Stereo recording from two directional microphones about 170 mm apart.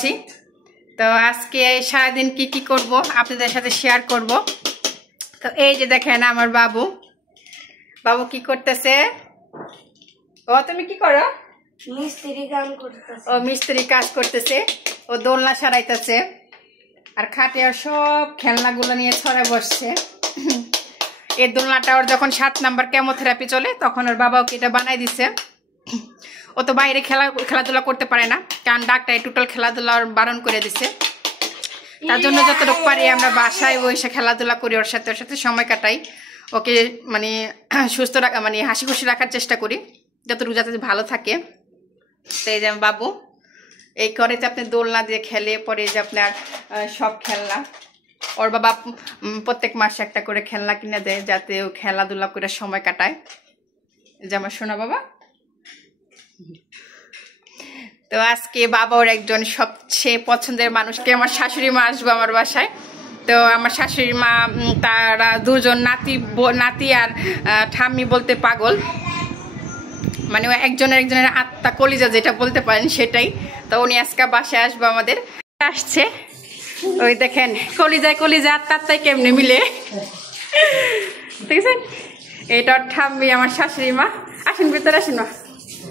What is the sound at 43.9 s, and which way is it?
A woman's voice, 5° left (ahead or behind).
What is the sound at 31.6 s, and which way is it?
A woman's voice, centre (ahead or behind).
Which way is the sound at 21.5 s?
5° left (ahead or behind).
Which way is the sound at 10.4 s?
15° left (ahead or behind).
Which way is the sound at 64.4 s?
10° right (ahead or behind).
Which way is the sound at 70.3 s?
5° right (ahead or behind).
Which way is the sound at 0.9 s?
5° right (ahead or behind).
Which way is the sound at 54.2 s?
Centre (ahead or behind).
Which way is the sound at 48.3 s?
Centre (ahead or behind).